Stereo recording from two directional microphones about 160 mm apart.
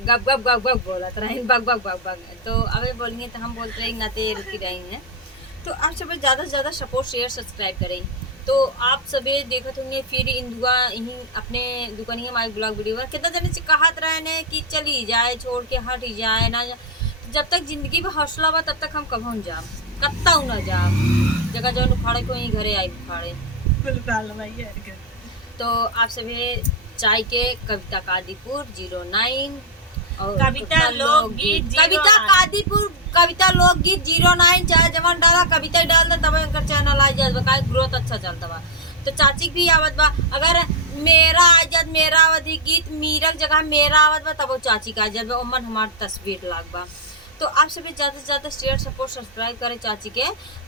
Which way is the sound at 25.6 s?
30° left (ahead or behind).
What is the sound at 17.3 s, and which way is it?
Speech, 25° left (ahead or behind).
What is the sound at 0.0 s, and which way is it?
Speech, 30° left (ahead or behind).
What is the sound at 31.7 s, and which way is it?
Speech, 25° left (ahead or behind).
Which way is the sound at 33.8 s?
25° left (ahead or behind).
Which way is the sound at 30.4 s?
10° left (ahead or behind).